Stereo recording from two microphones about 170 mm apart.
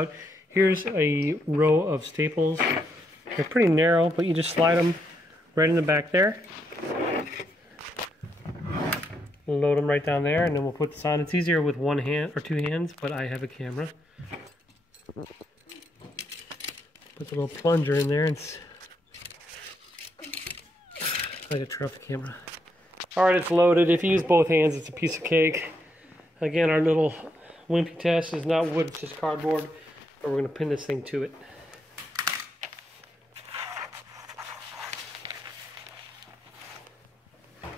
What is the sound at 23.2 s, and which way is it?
Speech, 10° right (ahead or behind).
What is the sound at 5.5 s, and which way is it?
Speech, 15° right (ahead or behind).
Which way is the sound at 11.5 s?
Centre (ahead or behind).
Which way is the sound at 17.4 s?
15° left (ahead or behind).